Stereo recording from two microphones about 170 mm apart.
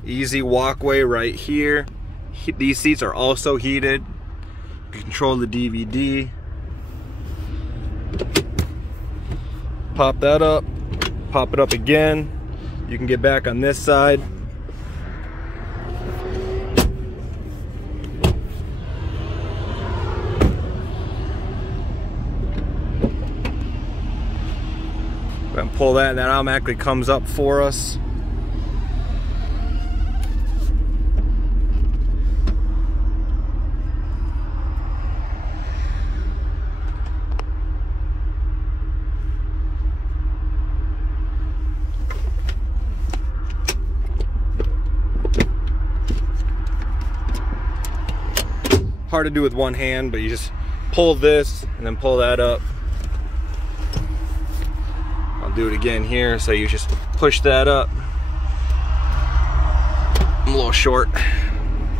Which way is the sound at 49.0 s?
25° right (ahead or behind).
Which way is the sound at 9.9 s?
Centre (ahead or behind).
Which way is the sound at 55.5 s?
Centre (ahead or behind).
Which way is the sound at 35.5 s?
85° right.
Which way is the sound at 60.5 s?
Centre (ahead or behind).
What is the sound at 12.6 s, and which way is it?
Speech, 5° left (ahead or behind).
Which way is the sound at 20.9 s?
30° left (ahead or behind).